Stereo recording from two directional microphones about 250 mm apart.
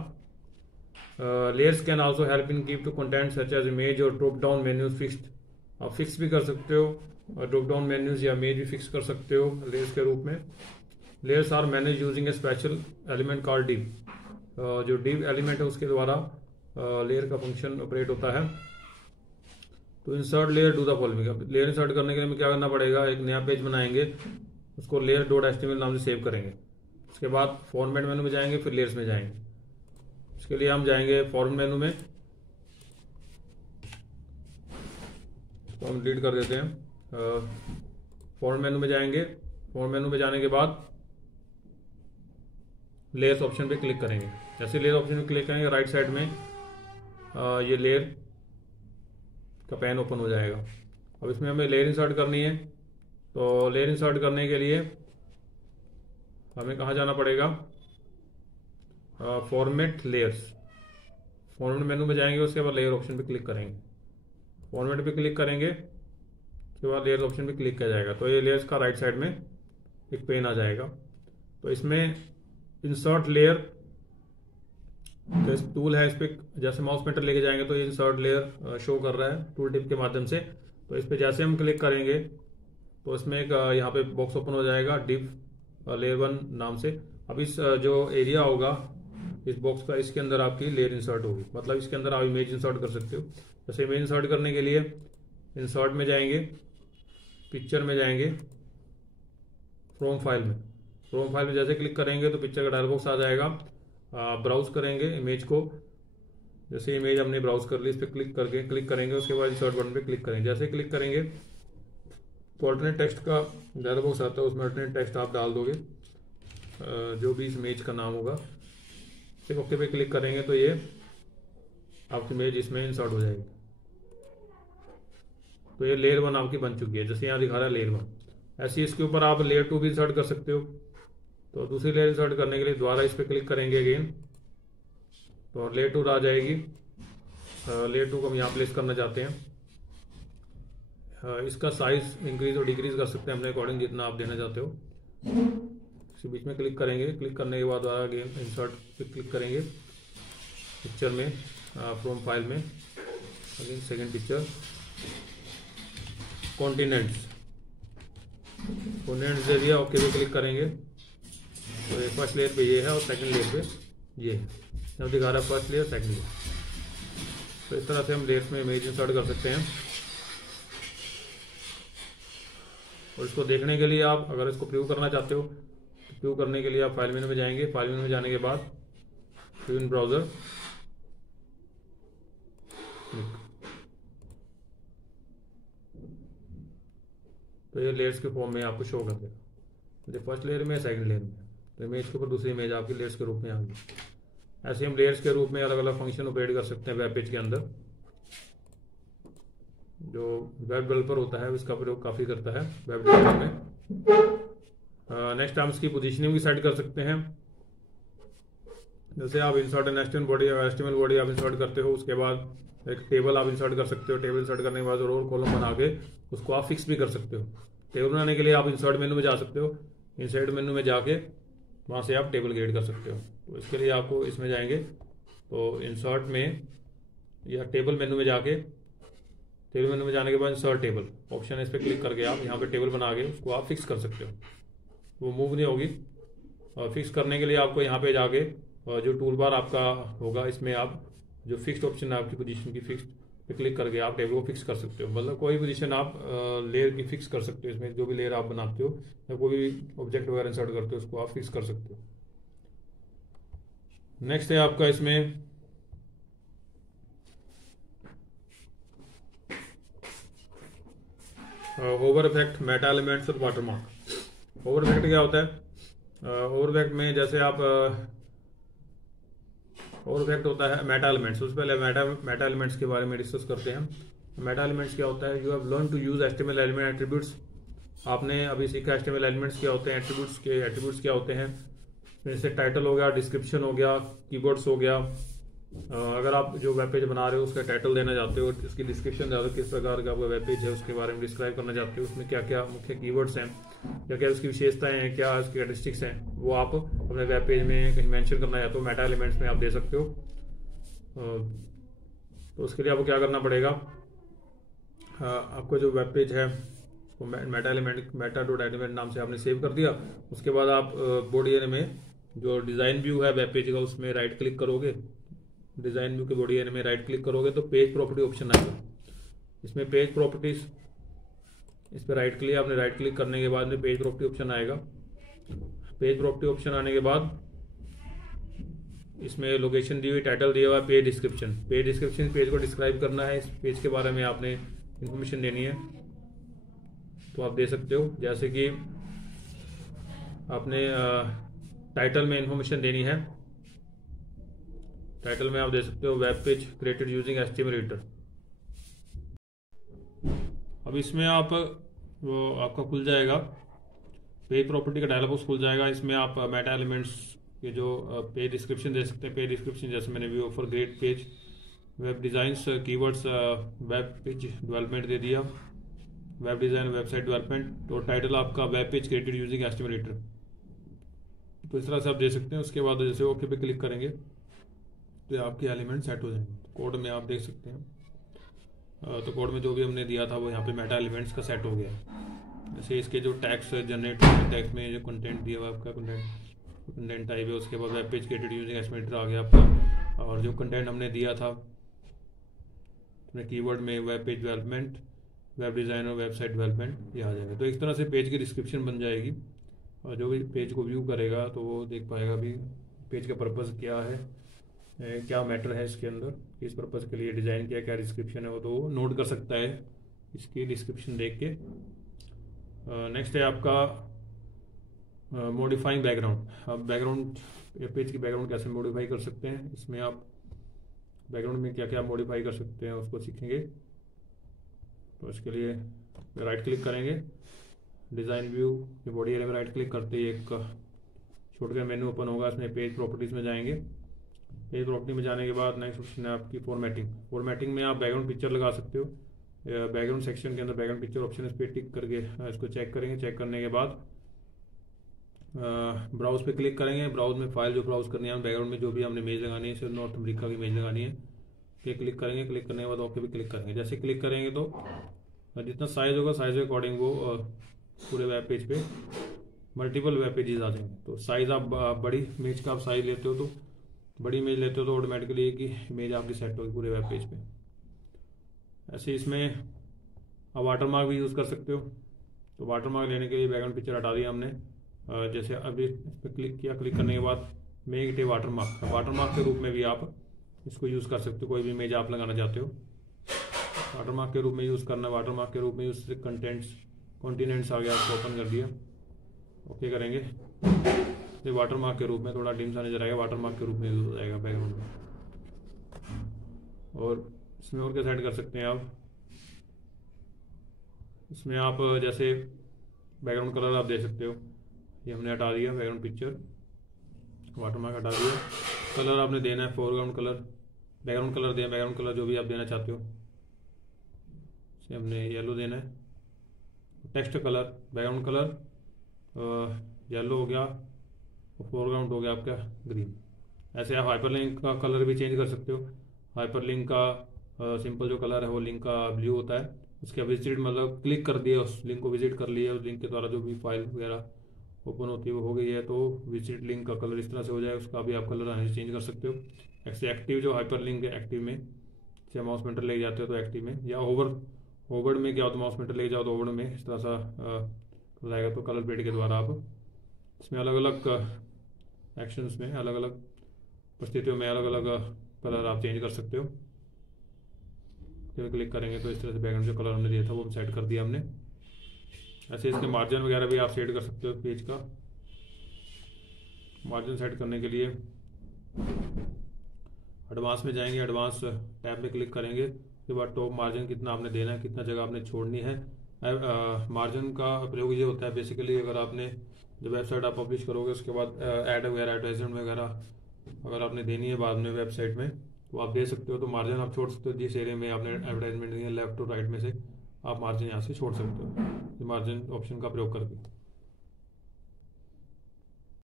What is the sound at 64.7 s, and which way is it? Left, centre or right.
Speech, centre.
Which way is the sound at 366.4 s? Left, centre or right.
Right.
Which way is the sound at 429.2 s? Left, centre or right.
Right.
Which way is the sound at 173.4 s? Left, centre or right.
Centre.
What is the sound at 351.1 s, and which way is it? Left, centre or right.
Speech, right.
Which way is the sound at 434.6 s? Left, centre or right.
Right.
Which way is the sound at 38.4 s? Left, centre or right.
Centre.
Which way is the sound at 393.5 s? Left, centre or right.
Right.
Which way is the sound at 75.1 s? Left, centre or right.
Centre.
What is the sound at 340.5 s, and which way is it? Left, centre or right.
A man's voice, centre.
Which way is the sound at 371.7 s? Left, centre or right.
Right.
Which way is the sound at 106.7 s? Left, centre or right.
Centre.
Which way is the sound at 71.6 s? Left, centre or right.
Centre.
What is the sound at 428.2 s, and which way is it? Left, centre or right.
A man's voice, right.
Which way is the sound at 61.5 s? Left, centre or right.
Centre.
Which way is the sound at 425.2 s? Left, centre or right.
Right.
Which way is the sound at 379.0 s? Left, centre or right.
Right.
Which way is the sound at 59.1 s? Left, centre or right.
Centre.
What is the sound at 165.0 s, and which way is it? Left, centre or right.
A man's voice, centre.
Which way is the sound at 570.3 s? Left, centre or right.
Right.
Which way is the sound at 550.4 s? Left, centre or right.
Right.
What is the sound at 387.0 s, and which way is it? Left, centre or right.
A man's voice, right.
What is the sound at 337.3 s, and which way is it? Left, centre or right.
Speech, centre.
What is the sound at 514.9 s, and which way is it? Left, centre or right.
A man's voice, right.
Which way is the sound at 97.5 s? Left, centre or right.
Centre.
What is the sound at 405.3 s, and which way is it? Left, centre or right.
A man's voice, right.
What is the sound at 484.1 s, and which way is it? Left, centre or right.
A man's voice, right.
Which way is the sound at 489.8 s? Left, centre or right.
Right.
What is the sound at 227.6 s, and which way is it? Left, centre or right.
Speech, centre.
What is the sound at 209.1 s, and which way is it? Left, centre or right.
A man's voice, centre.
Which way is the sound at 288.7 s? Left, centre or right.
Centre.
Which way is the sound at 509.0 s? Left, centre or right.
Right.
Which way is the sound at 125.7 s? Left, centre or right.
Centre.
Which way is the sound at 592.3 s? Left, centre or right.
Right.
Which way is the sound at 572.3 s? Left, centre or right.
Right.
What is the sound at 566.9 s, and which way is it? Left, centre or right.
A man's voice, right.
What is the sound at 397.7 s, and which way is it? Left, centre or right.
A man's voice, right.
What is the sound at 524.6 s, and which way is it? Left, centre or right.
A man's voice, right.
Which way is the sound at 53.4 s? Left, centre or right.
Centre.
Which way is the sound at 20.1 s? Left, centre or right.
Centre.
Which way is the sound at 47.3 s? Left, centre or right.
Centre.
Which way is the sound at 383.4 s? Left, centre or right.
Right.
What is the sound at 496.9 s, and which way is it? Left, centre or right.
A man's voice, right.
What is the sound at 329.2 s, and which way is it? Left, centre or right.
Speech, centre.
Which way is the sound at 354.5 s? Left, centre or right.
Right.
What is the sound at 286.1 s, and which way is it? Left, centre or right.
Speech, centre.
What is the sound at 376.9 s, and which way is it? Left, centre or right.
Speech, right.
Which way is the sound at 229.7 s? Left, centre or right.
Centre.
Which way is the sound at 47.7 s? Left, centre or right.
Centre.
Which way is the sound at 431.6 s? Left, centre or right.
Right.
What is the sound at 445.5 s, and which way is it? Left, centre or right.
Speech, right.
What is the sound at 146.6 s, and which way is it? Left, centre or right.
A man's voice, centre.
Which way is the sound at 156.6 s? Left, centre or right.
Centre.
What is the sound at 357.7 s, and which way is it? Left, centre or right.
Speech, right.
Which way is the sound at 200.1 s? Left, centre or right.
Centre.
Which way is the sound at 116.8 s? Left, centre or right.
Centre.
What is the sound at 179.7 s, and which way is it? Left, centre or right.
A man's voice, centre.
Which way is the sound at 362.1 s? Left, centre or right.
Right.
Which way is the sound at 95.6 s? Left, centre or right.
Centre.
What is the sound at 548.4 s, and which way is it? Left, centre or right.
A man's voice, right.